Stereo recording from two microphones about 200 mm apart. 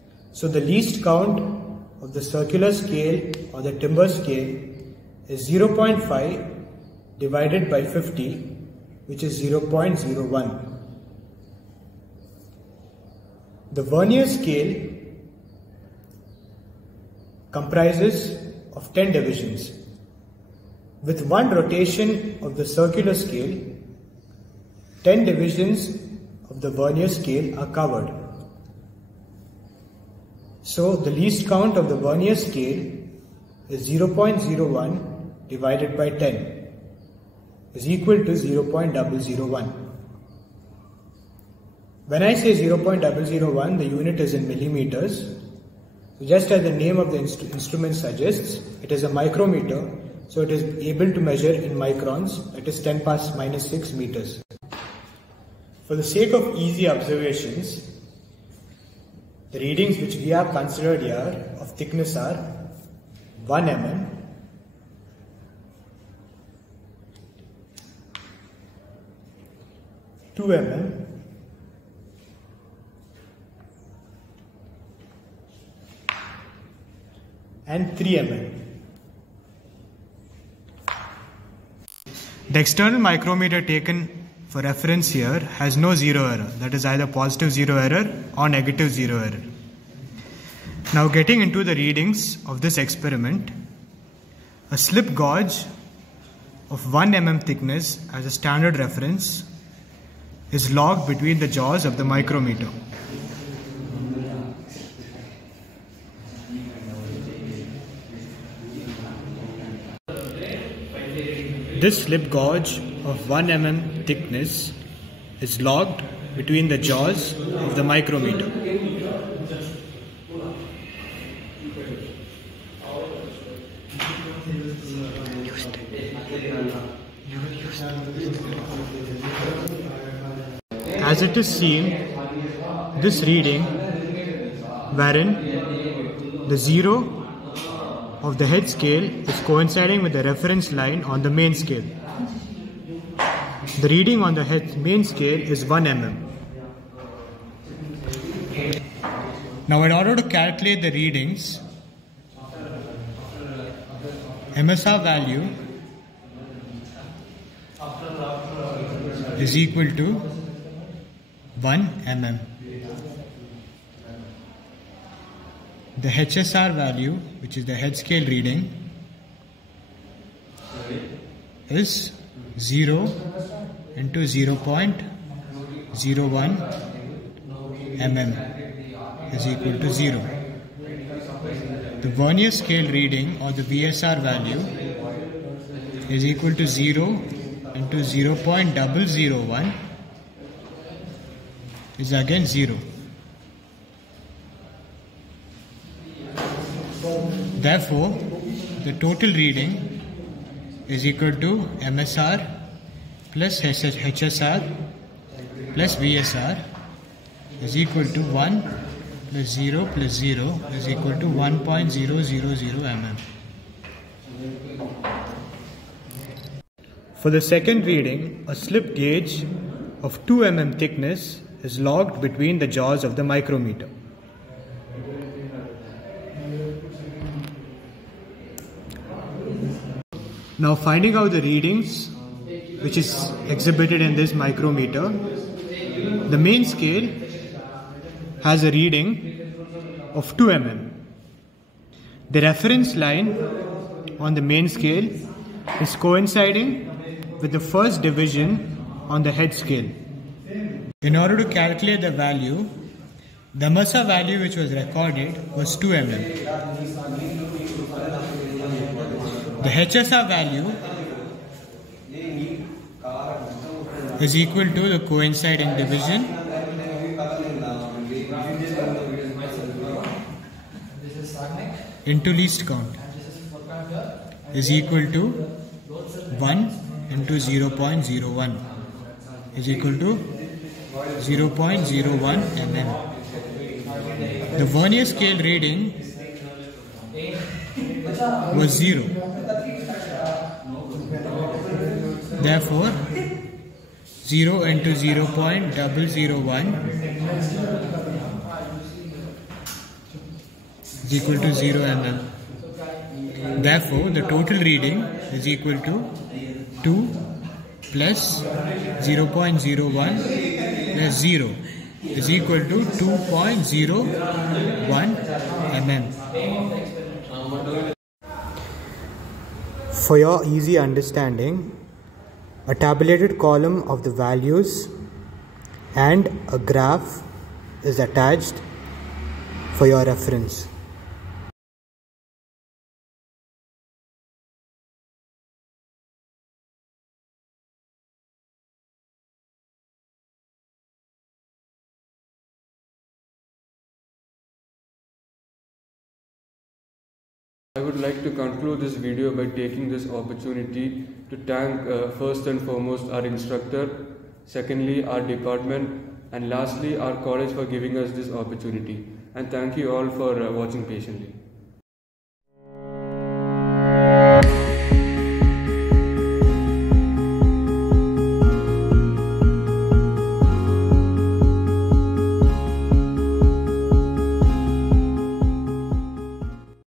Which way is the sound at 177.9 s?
60° left (ahead or behind).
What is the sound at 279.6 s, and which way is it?
A man's voice, 60° left (ahead or behind).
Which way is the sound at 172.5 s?
65° left (ahead or behind).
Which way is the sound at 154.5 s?
60° left (ahead or behind).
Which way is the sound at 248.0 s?
25° left (ahead or behind).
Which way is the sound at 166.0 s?
60° left (ahead or behind).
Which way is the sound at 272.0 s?
60° left (ahead or behind).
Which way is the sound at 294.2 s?
60° left (ahead or behind).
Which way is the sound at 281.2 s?
55° left (ahead or behind).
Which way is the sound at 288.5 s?
60° left (ahead or behind).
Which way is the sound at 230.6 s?
15° left (ahead or behind).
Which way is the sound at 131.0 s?
15° left (ahead or behind).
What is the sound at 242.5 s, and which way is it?
A man's voice, 20° left (ahead or behind).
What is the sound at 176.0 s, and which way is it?
A man's voice, 65° left (ahead or behind).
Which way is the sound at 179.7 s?
60° left (ahead or behind).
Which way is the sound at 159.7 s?
60° left (ahead or behind).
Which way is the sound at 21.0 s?
Centre (ahead or behind).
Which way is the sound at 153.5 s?
Centre (ahead or behind).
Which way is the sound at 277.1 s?
55° left (ahead or behind).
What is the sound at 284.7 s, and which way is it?
A man's voice, 60° left (ahead or behind).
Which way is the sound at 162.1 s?
60° left (ahead or behind).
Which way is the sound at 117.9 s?
30° left (ahead or behind).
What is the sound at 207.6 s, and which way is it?
A man's voice, 60° left (ahead or behind).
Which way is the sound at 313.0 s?
55° left (ahead or behind).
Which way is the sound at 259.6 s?
60° left (ahead or behind).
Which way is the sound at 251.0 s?
60° left (ahead or behind).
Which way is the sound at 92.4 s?
5° left (ahead or behind).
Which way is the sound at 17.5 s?
Centre (ahead or behind).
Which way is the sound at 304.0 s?
60° left (ahead or behind).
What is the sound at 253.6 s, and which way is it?
A man's voice, 60° left (ahead or behind).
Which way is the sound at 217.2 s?
25° left (ahead or behind).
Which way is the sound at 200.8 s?
60° left (ahead or behind).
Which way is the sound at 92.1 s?
15° right (ahead or behind).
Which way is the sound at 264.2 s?
60° left (ahead or behind).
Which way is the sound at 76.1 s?
30° right (ahead or behind).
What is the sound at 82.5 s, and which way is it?
A man's voice, 10° left (ahead or behind).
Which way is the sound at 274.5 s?
60° left (ahead or behind).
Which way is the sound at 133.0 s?
20° left (ahead or behind).